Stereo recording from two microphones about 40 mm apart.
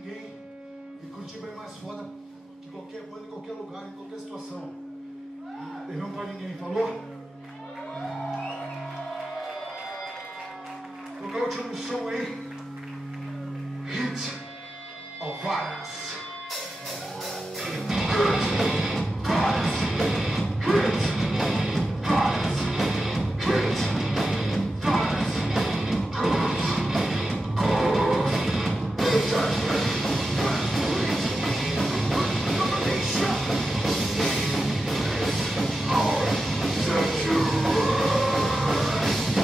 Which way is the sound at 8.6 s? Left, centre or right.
Centre.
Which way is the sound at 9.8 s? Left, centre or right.
Centre.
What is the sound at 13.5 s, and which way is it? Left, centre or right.
Music, centre.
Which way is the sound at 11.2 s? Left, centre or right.
Centre.